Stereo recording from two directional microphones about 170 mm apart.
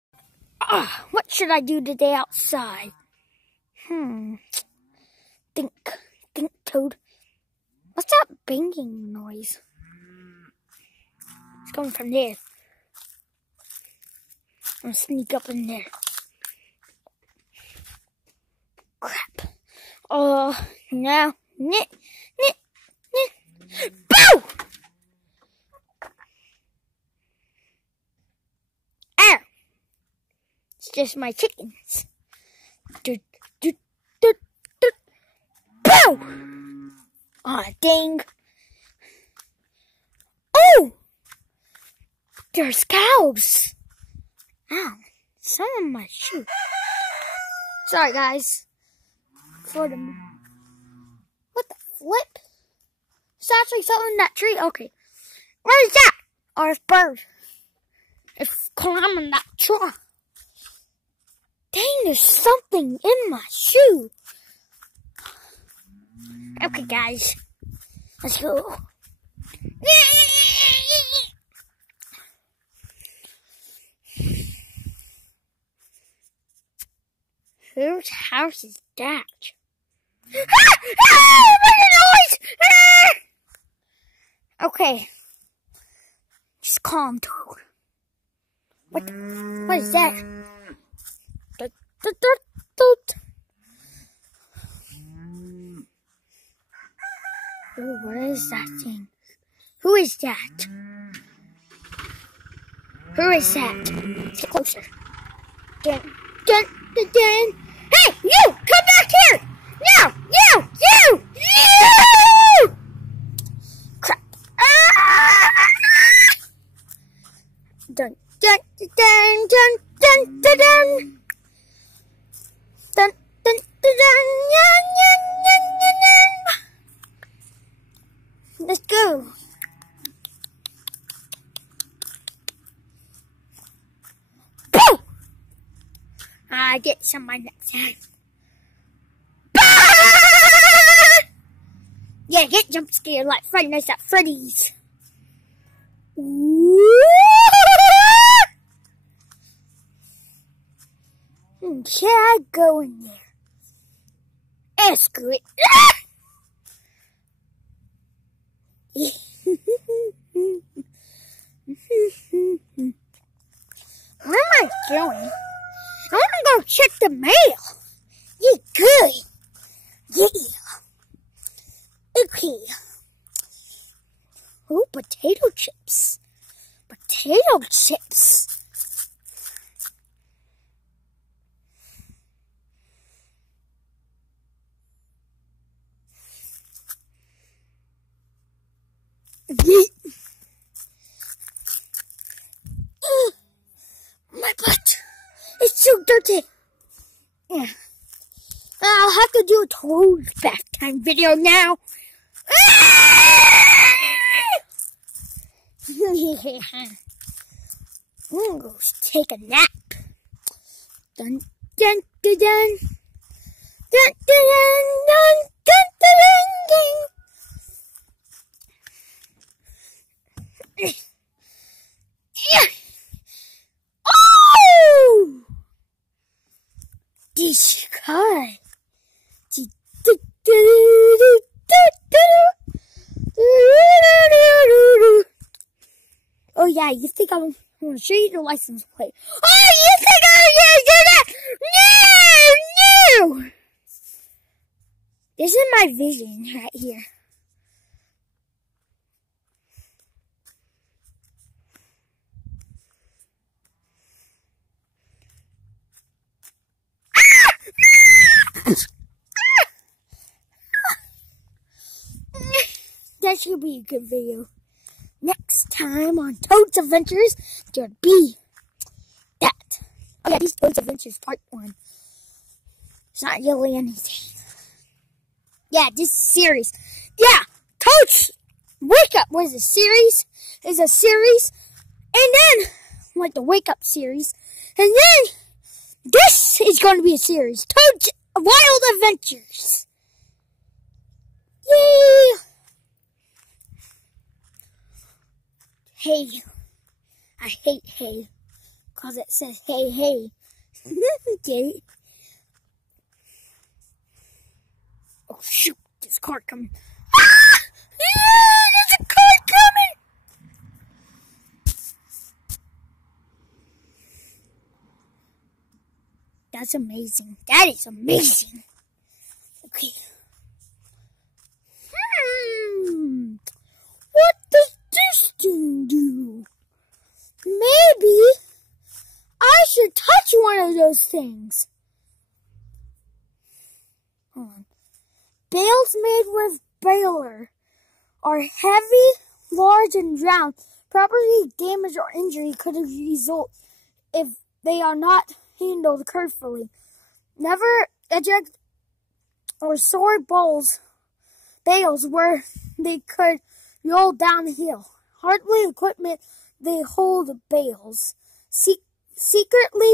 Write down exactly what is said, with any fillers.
Ah, what should I do today outside? Hmm. Think, think, Toad. What's that banging noise? It's coming from there. I'm gonna sneak up in there. Crap. Oh, now, nit, nit, nit. Boo! Ow! It's just my chickens. Do, do, do, do. Boo! Aw, oh, dang. Oh! There's cows. Ow, someone might shoot. Sorry, guys. For the... What the flip? It's actually something in that tree. Okay. What is that? Oh, it's a bird. It's climbing that tree. Dang, there's something in my shoe. Okay, guys. Let's go. Whose house is that? Ah! Ah! Make a noise! Ah! Okay. Just calm, Toad. What? What is that? Dut, dut, dut, dut. Oh, what is that thing? Who is that? Who is that? Let's get closer. Dun, dun, dun, dun. Hey, you! Come back here! No! You! You! You! Crap. Ah! Dun, dun, dun, dun, dun, dun, dun. Dun, dun, dun, dun, dun, dun, dun, dun. Let's go. I get someone next time. Yeah, get jump scared like Friday Nights at Freddy's. Hmm, should I go in there? Eh, screw it. Where am I going? I want to go check the mail. Yeah, good. Yeah. Okay. Oh, potato chips. Potato chips. Yeet. Uh, my butt. It's so dirty. Yeah. I'll have to do a toad bath time video now. I'm gonna go take a nap. Dun dun dun dun. Dun dun dun dun dun dun. Yeah. Oh! This guy. Oh yeah, you think I'm gonna show you the license plate? Oh, you think I'm gonna do that? No, no! This is my vision right here. That should be a good video. Next time on Toad's Adventures, there'll be that. Oh yeah, these Toad's Adventures part one. It's not really anything. Yeah, this series. Yeah, Toad's Wake Up was a series. Is a series. And then, like the Wake Up series. And then, this is going to be a series. Toad's Wild Adventures. Yay! Hey, I hate hey, cause it says hey, hey. Get it? Oh shoot, there's a car coming. Ah! Yeah, there's a car coming! That's amazing. That is amazing. Okay. Hmm. What does this thing do? Maybe I should touch one of those things. Hold on. Bales made with baler are heavy, large, and round. Property damage or injury could result if they are not handled carefully. Never eject or store balls, bales where they could roll downhill. Hardly equipment they hold bales. Se secretly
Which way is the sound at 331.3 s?
20° left (ahead or behind).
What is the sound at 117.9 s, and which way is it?
Child singing, 10° left (ahead or behind).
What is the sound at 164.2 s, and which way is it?
Speech, 10° left (ahead or behind).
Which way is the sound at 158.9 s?
10° left (ahead or behind).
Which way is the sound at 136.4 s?
10° left (ahead or behind).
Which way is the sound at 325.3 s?
15° left (ahead or behind).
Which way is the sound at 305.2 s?
10° left (ahead or behind).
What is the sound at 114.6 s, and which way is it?
Screaming, 10° left (ahead or behind).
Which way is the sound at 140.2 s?
5° left (ahead or behind).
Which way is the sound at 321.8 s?
10° left (ahead or behind).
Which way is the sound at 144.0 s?
10° left (ahead or behind).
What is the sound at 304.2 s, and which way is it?
Snort, 15° left (ahead or behind).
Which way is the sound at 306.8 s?
5° left (ahead or behind).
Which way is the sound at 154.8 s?
10° left (ahead or behind).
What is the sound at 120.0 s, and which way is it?
Music, 10° left (ahead or behind).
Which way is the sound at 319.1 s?
15° left (ahead or behind).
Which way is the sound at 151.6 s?
10° left (ahead or behind).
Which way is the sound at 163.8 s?
15° left (ahead or behind).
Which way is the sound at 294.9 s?
Centre (ahead or behind).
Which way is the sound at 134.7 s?
5° left (ahead or behind).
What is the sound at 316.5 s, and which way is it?
A woman's voice, 15° left (ahead or behind).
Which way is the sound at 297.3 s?
5° left (ahead or behind).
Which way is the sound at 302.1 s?
15° left (ahead or behind).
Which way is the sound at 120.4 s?
10° left (ahead or behind).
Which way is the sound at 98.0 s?
10° left (ahead or behind).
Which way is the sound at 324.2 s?
5° left (ahead or behind).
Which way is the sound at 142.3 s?
10° left (ahead or behind).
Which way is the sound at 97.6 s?
15° right (ahead or behind).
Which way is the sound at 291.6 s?
10° left (ahead or behind).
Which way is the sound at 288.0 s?
10° left (ahead or behind).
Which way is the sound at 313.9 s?
15° left (ahead or behind).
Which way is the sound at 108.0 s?
5° left (ahead or behind).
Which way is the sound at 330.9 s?
10° left (ahead or behind).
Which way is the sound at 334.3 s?
10° left (ahead or behind).